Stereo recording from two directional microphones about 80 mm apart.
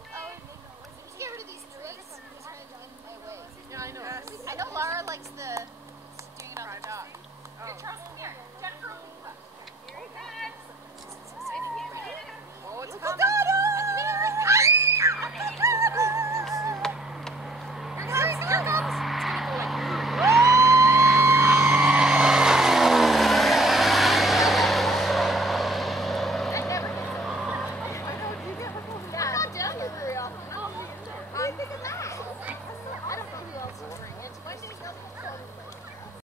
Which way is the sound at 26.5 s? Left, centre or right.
Left.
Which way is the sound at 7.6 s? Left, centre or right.
Right.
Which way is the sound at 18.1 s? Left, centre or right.
Right.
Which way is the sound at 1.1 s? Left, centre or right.
Right.